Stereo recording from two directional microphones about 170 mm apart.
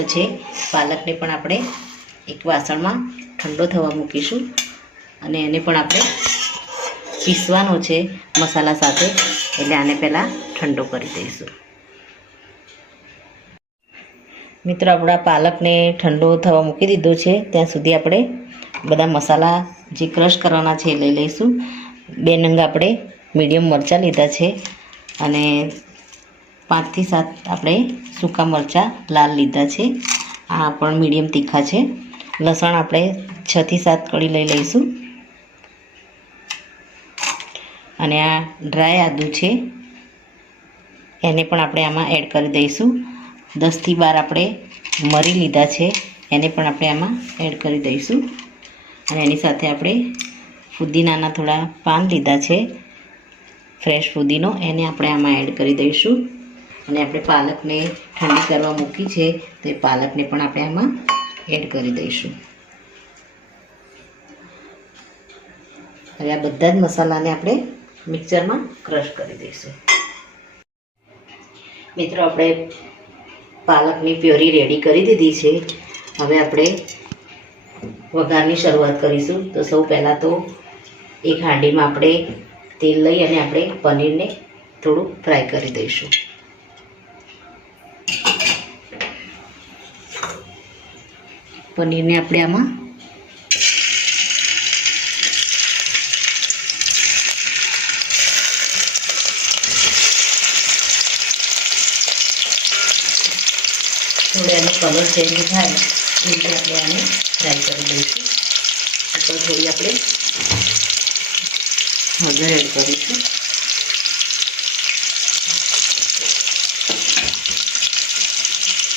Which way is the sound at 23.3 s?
65° right (ahead or behind).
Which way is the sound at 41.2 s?
40° right (ahead or behind).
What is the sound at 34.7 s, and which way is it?
Speech, 25° right (ahead or behind).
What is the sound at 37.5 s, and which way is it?
Speech, 45° right (ahead or behind).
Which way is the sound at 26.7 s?
45° right (ahead or behind).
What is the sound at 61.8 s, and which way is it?
Speech, 55° right (ahead or behind).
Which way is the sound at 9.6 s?
10° right (ahead or behind).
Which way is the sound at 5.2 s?
50° right (ahead or behind).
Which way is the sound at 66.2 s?
30° right (ahead or behind).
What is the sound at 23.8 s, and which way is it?
Speech, 55° right (ahead or behind).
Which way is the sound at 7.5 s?
45° right (ahead or behind).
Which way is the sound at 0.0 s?
45° right (ahead or behind).